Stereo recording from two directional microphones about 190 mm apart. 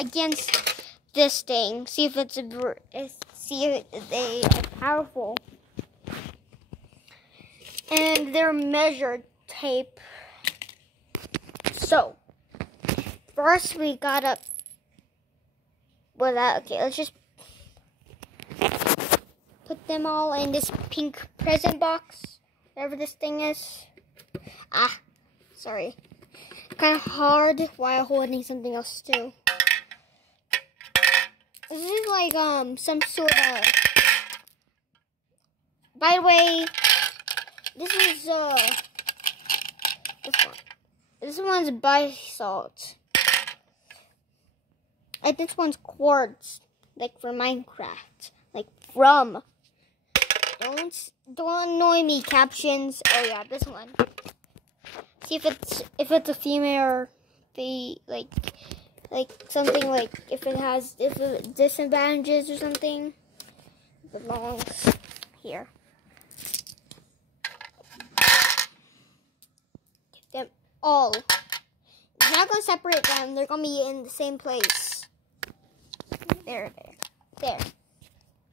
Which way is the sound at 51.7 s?
45° left (ahead or behind).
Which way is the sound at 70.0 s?
15° left (ahead or behind).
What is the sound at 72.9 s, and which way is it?
Speech, 15° left (ahead or behind).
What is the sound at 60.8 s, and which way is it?
Speech, 65° left (ahead or behind).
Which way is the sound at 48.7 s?
10° left (ahead or behind).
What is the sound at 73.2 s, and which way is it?
A woman's voice, 35° left (ahead or behind).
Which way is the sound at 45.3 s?
30° left (ahead or behind).